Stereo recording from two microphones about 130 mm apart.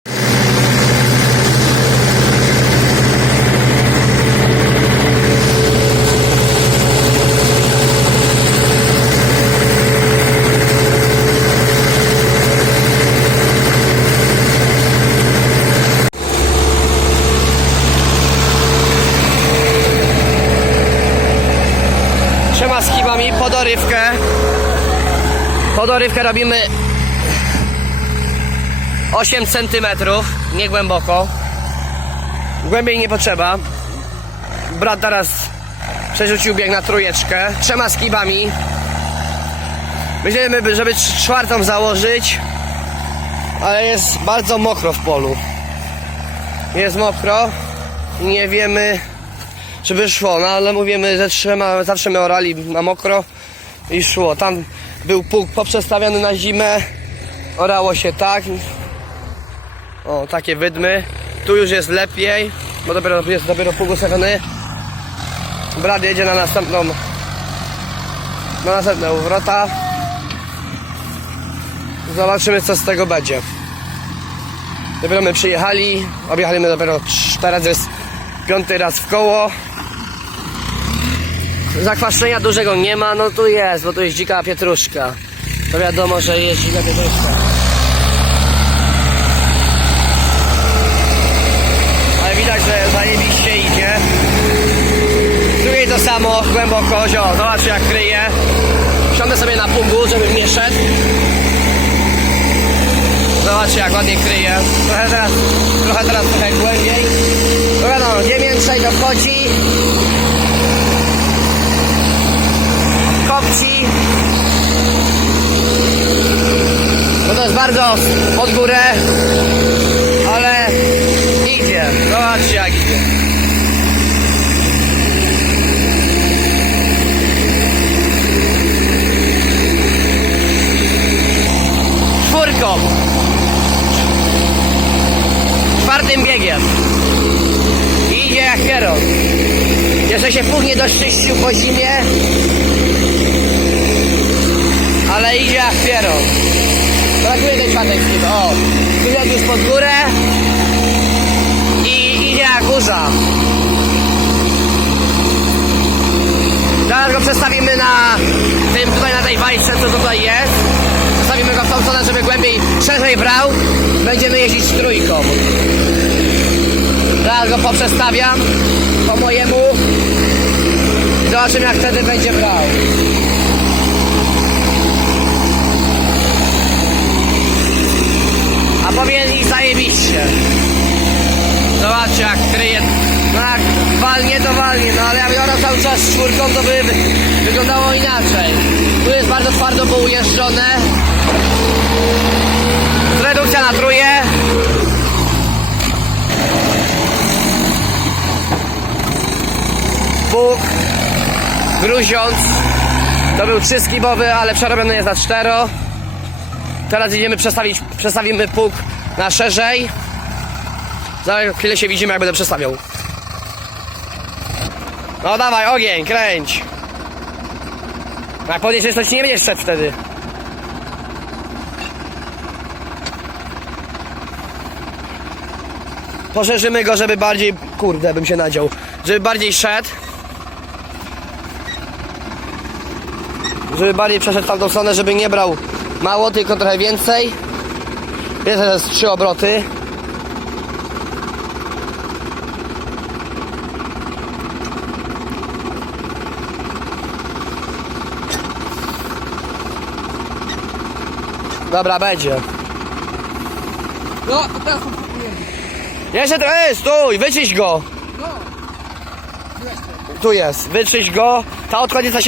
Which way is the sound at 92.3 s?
15° right (ahead or behind).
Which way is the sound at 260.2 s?
25° right (ahead or behind).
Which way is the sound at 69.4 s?
25° right (ahead or behind).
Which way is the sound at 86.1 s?
50° right (ahead or behind).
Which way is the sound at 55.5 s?
60° right (ahead or behind).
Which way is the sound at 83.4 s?
20° right (ahead or behind).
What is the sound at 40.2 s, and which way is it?
Speech, 20° right (ahead or behind).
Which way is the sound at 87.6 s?
Centre (ahead or behind).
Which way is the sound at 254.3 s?
40° right (ahead or behind).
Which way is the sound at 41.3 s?
15° right (ahead or behind).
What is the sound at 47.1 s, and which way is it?
Speech, 30° right (ahead or behind).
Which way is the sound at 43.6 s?
35° right (ahead or behind).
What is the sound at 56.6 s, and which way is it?
Speech, 35° right (ahead or behind).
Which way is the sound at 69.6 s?
Centre (ahead or behind).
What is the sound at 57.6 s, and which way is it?
Speech, 15° right (ahead or behind).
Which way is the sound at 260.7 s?
15° right (ahead or behind).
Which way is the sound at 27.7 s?
85° right.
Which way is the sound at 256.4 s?
25° right (ahead or behind).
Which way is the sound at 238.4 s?
25° right (ahead or behind).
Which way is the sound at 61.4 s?
Centre (ahead or behind).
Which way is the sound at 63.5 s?
35° left (ahead or behind).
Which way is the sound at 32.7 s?
10° right (ahead or behind).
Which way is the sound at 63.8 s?
50° left (ahead or behind).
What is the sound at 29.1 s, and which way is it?
Speech, 15° right (ahead or behind).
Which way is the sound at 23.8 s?
Centre (ahead or behind).